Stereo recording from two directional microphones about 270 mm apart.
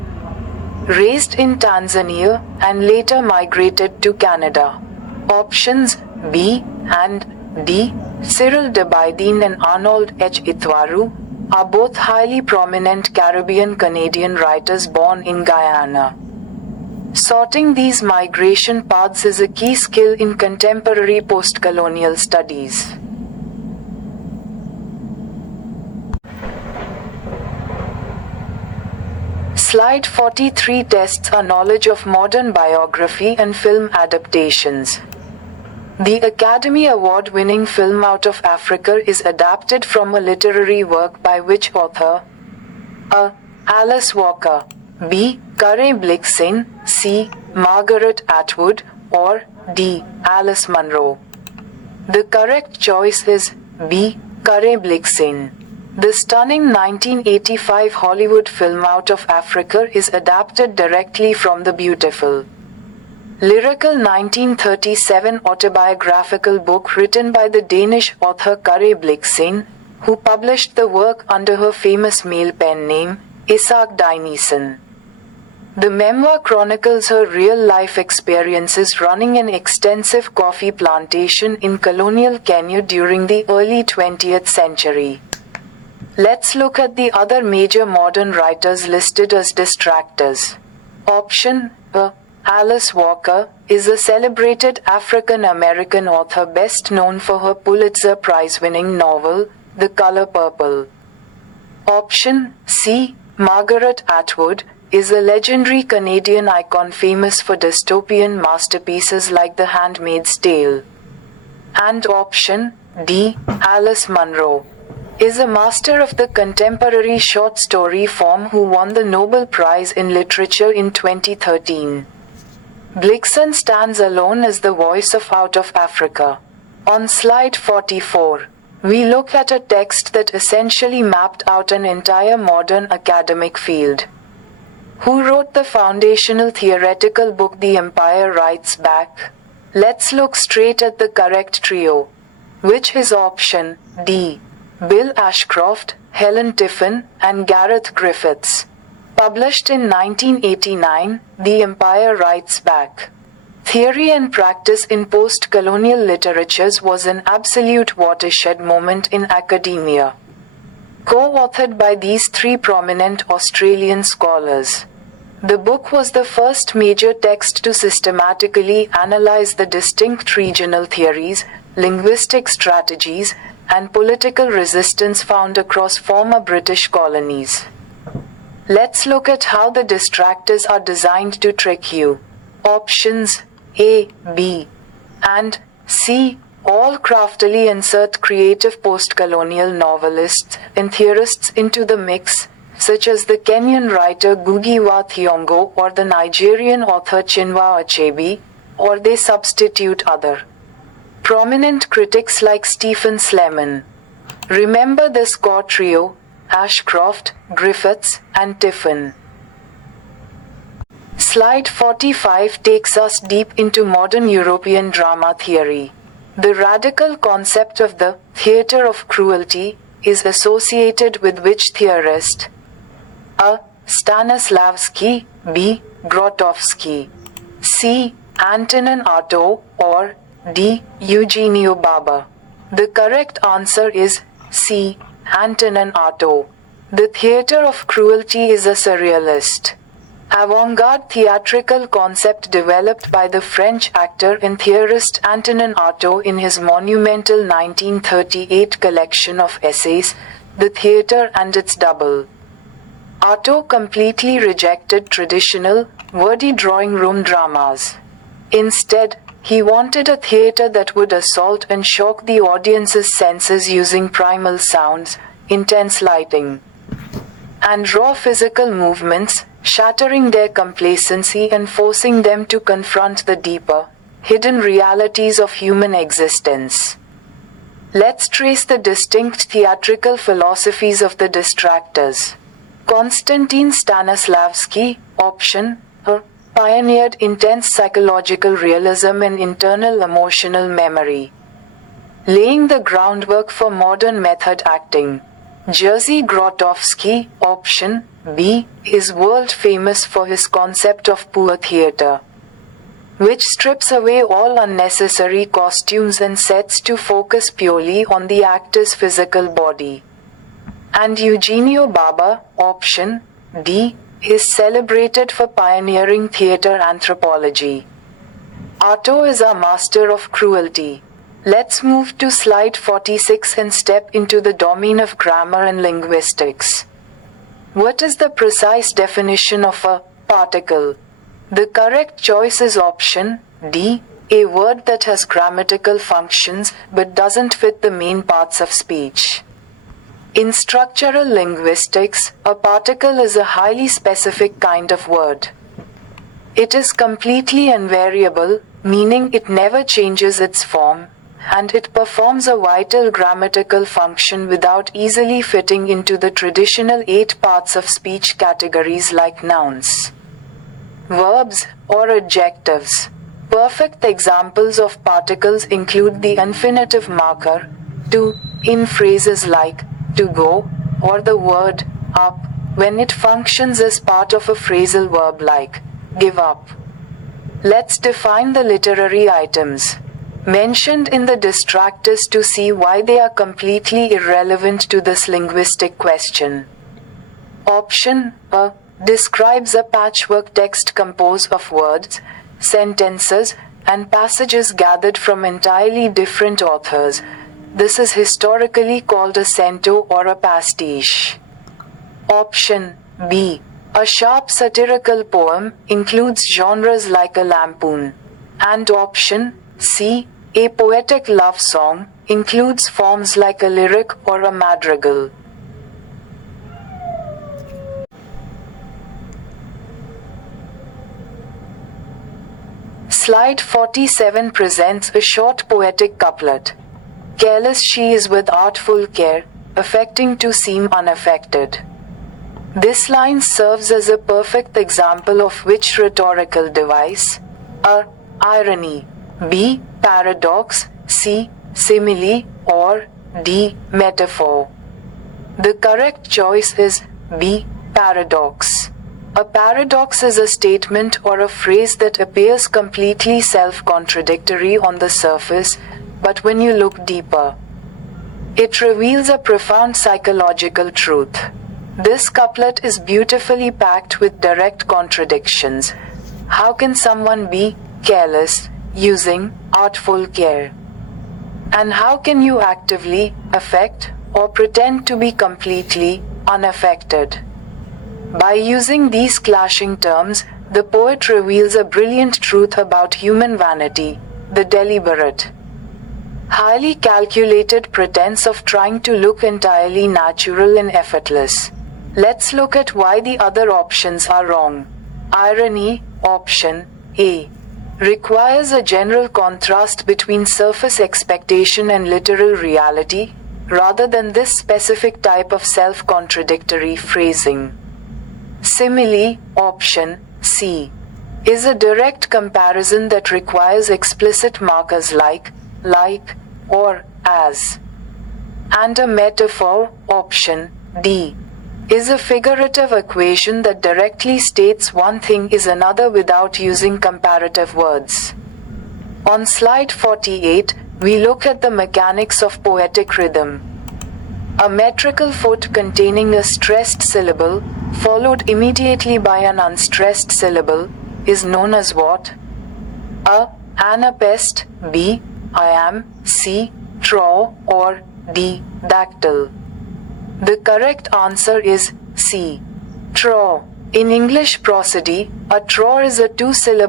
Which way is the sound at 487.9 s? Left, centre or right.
Right.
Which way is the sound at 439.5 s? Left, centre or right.
Right.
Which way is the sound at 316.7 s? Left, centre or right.
Right.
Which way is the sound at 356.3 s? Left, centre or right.
Right.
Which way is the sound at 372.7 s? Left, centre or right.
Right.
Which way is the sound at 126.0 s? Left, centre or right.
Right.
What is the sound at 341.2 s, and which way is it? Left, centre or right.
A woman's voice, right.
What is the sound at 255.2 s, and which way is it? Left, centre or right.
Speech, right.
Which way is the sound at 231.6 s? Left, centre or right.
Right.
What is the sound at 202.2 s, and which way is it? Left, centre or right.
Speech, right.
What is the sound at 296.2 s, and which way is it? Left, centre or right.
Speech, right.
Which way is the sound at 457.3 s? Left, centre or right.
Right.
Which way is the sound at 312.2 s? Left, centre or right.
Right.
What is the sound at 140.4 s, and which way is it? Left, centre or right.
Speech, right.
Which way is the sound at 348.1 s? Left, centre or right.
Right.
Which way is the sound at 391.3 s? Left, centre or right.
Right.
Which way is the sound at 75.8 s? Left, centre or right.
Right.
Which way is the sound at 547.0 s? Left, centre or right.
Right.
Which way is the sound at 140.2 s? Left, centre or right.
Right.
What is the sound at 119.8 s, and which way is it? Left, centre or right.
Speech, right.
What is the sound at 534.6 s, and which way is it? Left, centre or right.
Speech, right.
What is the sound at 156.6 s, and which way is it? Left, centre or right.
Speech, right.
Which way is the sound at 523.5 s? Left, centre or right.
Right.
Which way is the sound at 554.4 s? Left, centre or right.
Right.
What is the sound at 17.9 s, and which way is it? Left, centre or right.
Speech, right.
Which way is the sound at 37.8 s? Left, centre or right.
Right.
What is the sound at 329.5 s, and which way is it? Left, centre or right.
A man's voice, right.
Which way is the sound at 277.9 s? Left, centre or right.
Right.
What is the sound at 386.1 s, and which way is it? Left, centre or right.
Speech, right.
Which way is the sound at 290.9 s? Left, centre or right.
Right.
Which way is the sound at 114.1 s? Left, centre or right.
Right.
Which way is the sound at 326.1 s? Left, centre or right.
Right.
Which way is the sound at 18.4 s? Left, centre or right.
Right.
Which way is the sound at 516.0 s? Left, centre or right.
Right.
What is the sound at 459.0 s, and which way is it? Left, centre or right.
Speech, right.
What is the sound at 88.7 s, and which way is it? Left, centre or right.
Speech, right.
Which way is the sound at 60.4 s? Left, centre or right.
Right.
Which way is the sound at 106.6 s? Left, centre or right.
Right.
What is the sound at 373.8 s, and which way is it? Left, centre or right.
A woman's voice, right.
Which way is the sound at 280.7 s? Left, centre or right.
Right.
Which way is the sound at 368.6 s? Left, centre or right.
Right.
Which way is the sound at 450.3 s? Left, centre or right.
Right.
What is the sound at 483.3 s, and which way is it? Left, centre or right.
Speech, right.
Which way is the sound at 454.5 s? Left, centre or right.
Right.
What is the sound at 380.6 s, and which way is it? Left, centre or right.
Speech, right.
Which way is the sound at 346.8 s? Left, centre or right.
Right.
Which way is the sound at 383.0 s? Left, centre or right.
Right.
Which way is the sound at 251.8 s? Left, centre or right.
Right.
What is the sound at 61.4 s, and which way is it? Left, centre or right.
Speech, right.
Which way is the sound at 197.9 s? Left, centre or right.
Right.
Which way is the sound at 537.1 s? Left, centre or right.
Right.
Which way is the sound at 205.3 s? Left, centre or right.
Right.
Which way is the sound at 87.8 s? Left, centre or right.
Right.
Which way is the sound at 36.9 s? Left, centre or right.
Right.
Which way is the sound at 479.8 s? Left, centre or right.
Right.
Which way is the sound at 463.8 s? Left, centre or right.
Right.